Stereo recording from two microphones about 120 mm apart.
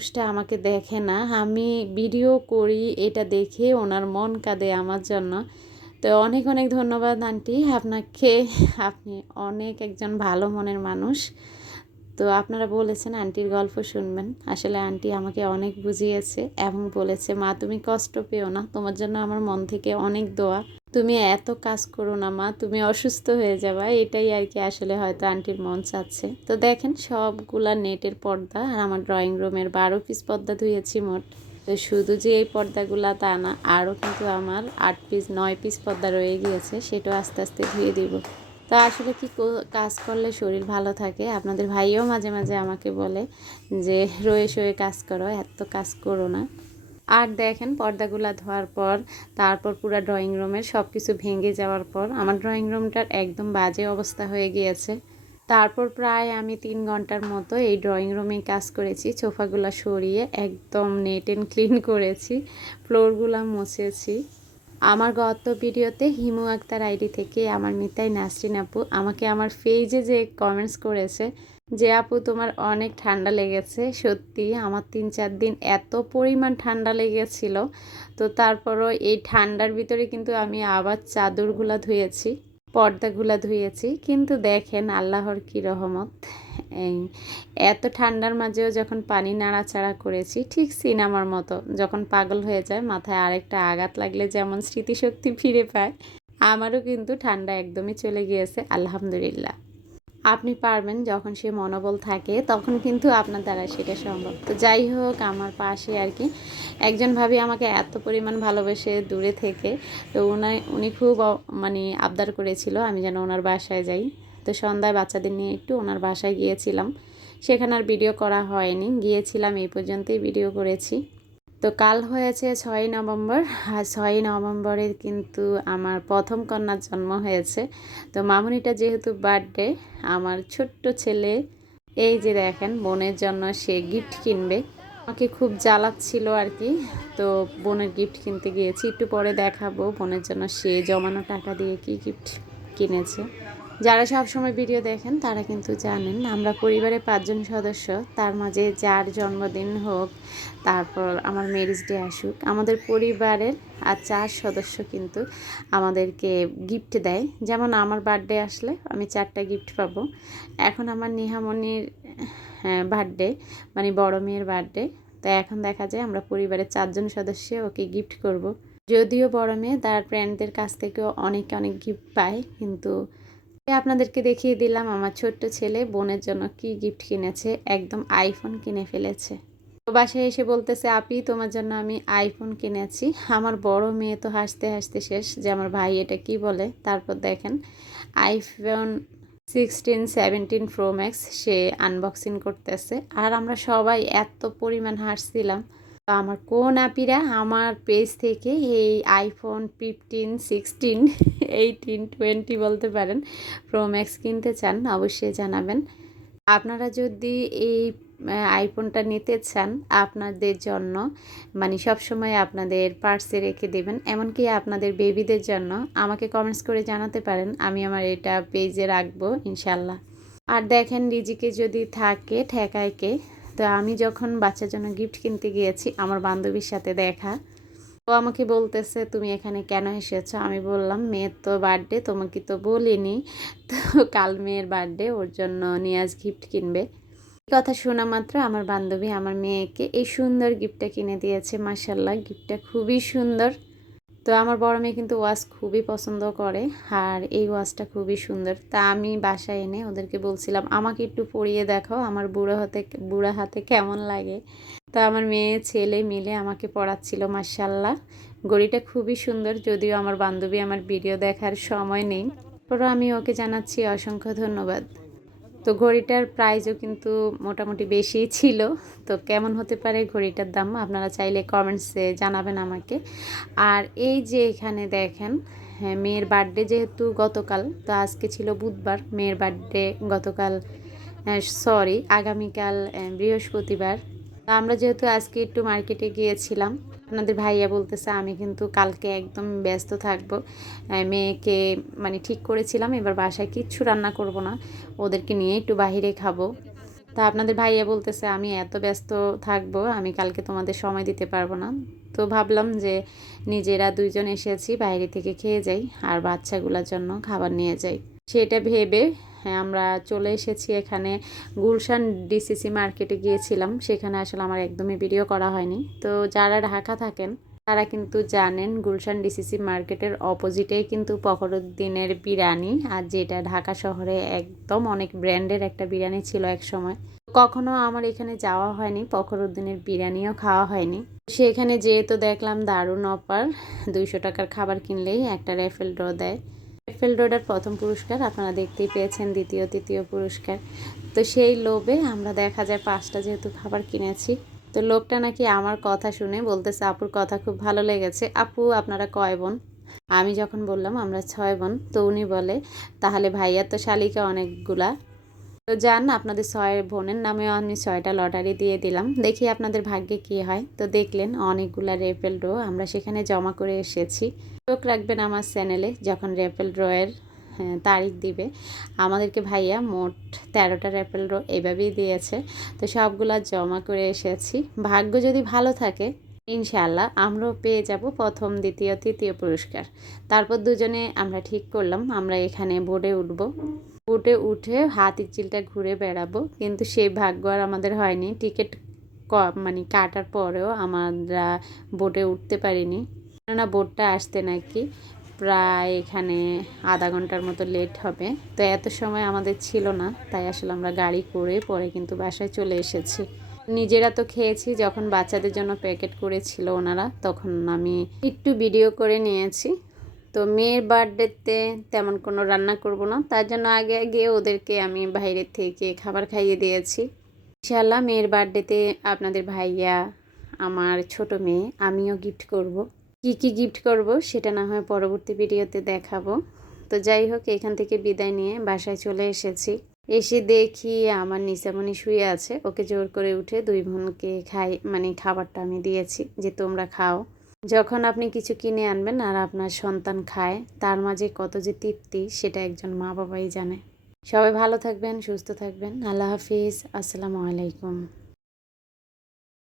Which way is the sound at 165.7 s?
30° right (ahead or behind).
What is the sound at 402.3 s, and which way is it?
A woman's voice, 40° right (ahead or behind).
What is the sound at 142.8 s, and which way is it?
A woman's voice, 40° right (ahead or behind).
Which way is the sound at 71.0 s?
45° right (ahead or behind).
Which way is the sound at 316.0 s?
25° right (ahead or behind).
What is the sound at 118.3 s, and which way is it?
A woman's voice, 40° right (ahead or behind).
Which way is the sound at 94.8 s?
40° right (ahead or behind).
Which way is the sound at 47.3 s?
30° right (ahead or behind).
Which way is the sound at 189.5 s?
30° right (ahead or behind).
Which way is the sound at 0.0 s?
40° right (ahead or behind).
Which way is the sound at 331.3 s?
40° right (ahead or behind).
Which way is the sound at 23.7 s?
45° right (ahead or behind).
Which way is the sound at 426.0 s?
35° right (ahead or behind).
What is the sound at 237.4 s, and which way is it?
A woman's voice, 30° right (ahead or behind).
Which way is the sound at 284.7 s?
30° right (ahead or behind).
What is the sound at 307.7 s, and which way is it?
A woman's voice, 35° right (ahead or behind).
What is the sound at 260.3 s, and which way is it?
A woman's voice, 30° right (ahead or behind).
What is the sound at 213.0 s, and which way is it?
A woman's voice, 30° right (ahead or behind).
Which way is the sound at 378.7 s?
35° right (ahead or behind).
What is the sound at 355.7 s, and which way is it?
A woman's voice, 35° right (ahead or behind).